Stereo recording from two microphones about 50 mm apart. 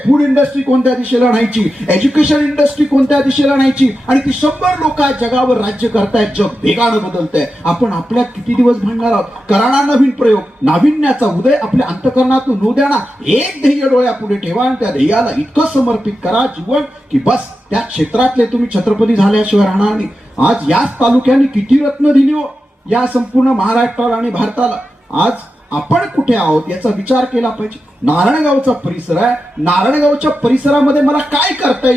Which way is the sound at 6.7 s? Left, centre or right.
Centre.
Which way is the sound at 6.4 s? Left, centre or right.
Centre.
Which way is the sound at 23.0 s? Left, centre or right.
Right.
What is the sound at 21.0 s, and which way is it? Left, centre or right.
Speech, centre.